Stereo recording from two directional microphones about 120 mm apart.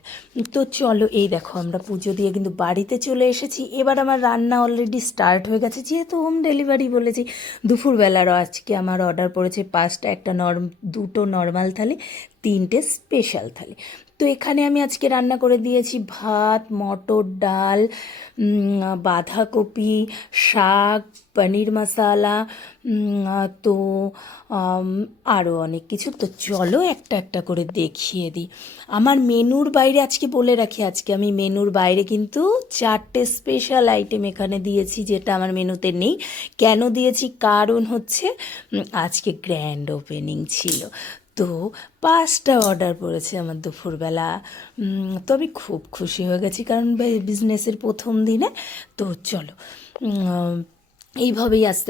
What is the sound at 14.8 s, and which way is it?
Speech, 25° left (ahead or behind).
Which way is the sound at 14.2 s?
35° left (ahead or behind).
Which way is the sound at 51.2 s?
30° left (ahead or behind).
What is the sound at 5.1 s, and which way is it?
Speech, 35° left (ahead or behind).